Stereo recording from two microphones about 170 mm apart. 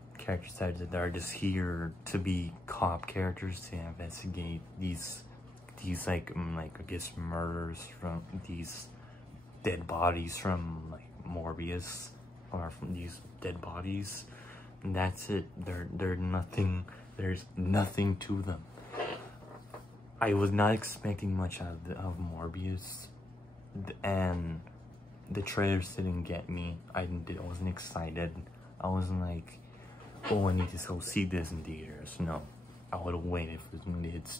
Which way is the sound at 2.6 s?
15° left (ahead or behind).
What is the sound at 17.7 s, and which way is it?
Speech, 20° left (ahead or behind).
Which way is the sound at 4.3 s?
75° left (ahead or behind).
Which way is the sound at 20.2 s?
10° left (ahead or behind).